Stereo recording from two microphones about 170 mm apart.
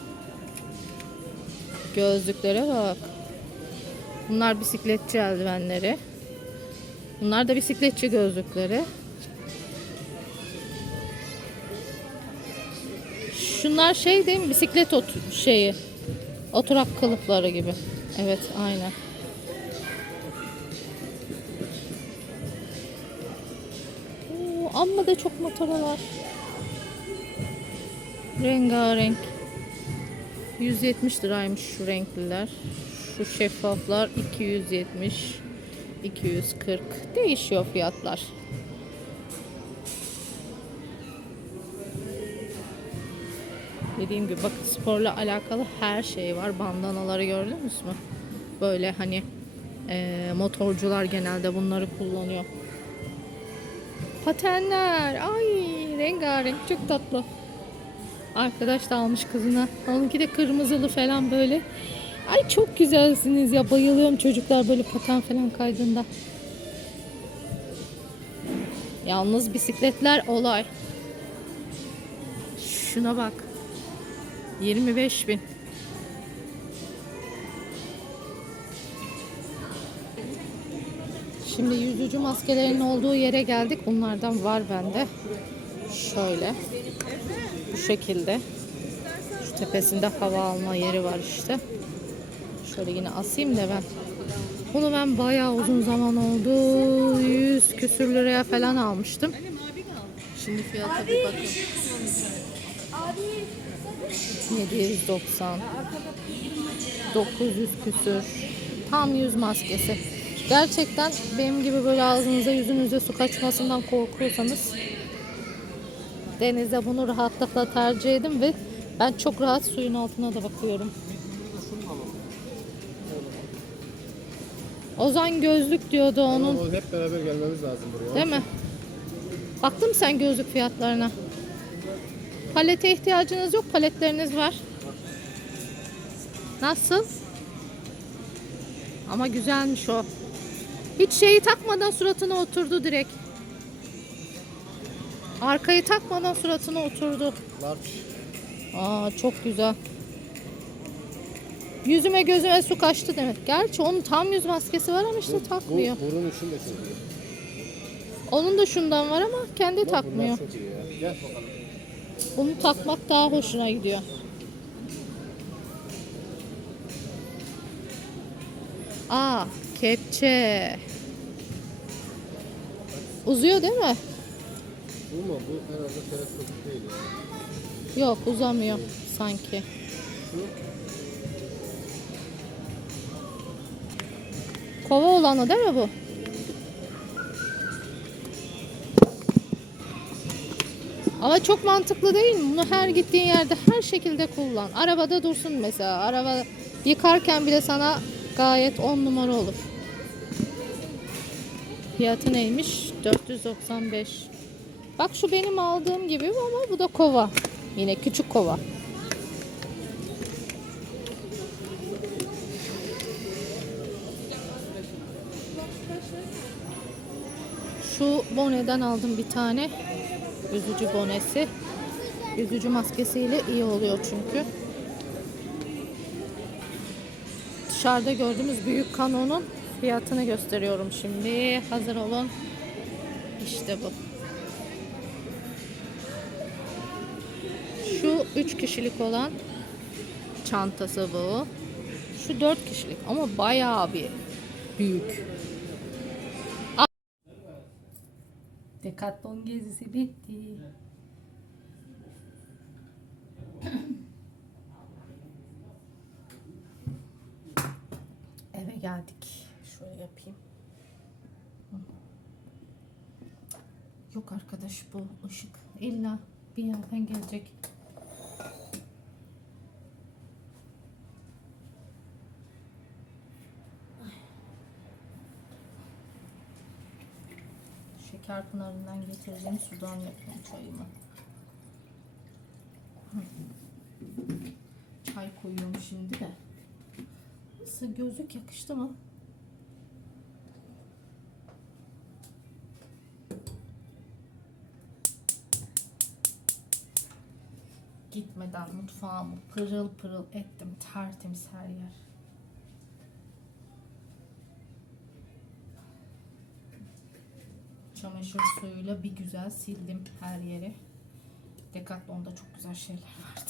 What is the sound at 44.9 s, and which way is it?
Speech, 25° left (ahead or behind).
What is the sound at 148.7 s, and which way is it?
Speech, 15° left (ahead or behind).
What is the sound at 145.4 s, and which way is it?
Speech, 15° left (ahead or behind).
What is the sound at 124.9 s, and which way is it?
Speech, 30° left (ahead or behind).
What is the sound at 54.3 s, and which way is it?
Speech, 20° left (ahead or behind).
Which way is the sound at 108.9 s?
15° left (ahead or behind).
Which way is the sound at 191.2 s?
25° left (ahead or behind).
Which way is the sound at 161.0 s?
30° right (ahead or behind).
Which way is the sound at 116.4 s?
25° left (ahead or behind).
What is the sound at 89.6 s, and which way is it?
Speech, 15° left (ahead or behind).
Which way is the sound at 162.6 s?
40° left (ahead or behind).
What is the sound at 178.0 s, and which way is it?
Speech, 30° left (ahead or behind).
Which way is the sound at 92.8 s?
20° left (ahead or behind).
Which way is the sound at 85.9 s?
20° left (ahead or behind).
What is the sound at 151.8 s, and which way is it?
Speech, 15° left (ahead or behind).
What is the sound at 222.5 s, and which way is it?
A woman's voice, 20° left (ahead or behind).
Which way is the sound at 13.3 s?
30° left (ahead or behind).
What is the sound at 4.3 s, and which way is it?
Speech, 20° left (ahead or behind).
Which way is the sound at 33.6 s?
20° left (ahead or behind).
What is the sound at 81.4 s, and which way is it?
A woman's voice, 25° left (ahead or behind).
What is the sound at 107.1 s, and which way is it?
Speech, 20° left (ahead or behind).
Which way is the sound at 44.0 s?
30° left (ahead or behind).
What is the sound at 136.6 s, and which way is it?
Speech, 5° left (ahead or behind).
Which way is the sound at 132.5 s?
20° left (ahead or behind).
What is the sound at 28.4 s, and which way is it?
Speech, 25° left (ahead or behind).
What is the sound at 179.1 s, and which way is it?
A woman's voice, 30° left (ahead or behind).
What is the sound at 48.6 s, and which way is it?
Speech, 25° left (ahead or behind).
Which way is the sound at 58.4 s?
30° left (ahead or behind).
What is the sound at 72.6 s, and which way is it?
Music, 15° left (ahead or behind).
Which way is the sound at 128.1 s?
25° left (ahead or behind).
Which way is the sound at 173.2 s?
30° left (ahead or behind).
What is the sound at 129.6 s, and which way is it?
Speech, 20° left (ahead or behind).